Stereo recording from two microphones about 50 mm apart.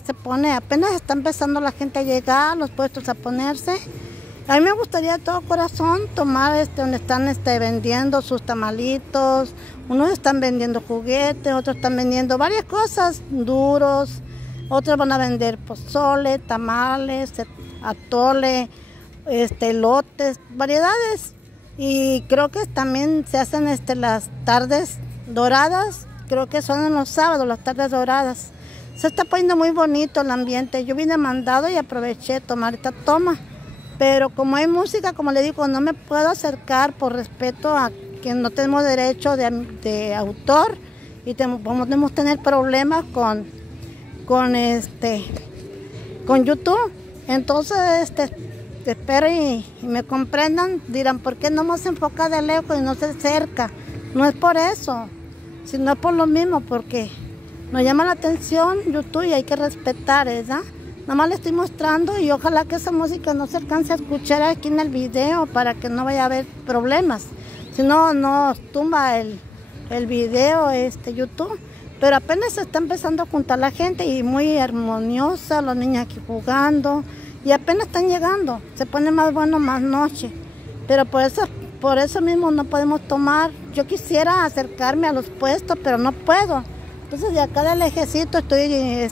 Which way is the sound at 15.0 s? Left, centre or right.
Left.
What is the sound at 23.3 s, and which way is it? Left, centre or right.
Speech, centre.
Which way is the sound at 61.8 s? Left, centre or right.
Centre.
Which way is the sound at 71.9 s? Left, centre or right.
Left.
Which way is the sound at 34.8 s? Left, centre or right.
Centre.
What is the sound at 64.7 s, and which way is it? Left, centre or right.
Speech, centre.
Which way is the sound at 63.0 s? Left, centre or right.
Left.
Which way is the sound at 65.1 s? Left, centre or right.
Left.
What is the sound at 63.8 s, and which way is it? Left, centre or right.
Speech, left.